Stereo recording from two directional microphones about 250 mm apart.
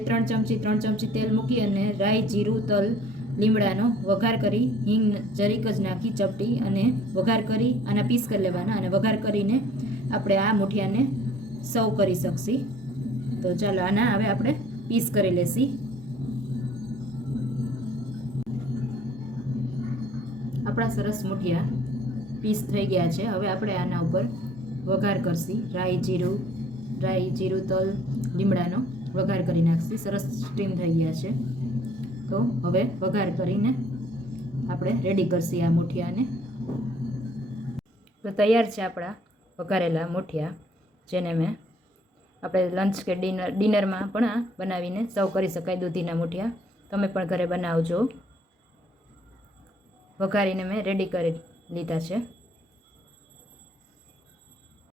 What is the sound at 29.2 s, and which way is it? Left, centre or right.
A woman's voice, right.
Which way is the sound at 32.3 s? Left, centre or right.
Right.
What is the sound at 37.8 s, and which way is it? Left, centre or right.
A woman's voice, centre.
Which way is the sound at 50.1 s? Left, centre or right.
Centre.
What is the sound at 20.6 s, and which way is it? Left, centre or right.
A woman's voice, right.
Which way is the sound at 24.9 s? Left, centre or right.
Right.